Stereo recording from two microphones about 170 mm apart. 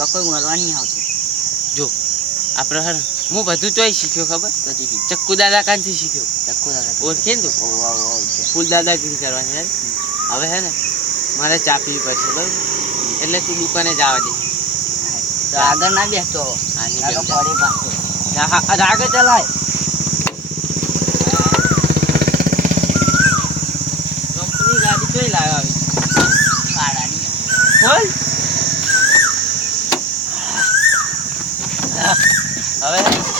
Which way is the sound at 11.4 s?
15° left (ahead or behind).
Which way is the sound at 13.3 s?
10° left (ahead or behind).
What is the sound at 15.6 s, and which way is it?
Speech, 10° right (ahead or behind).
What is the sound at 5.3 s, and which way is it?
Speech, centre (ahead or behind).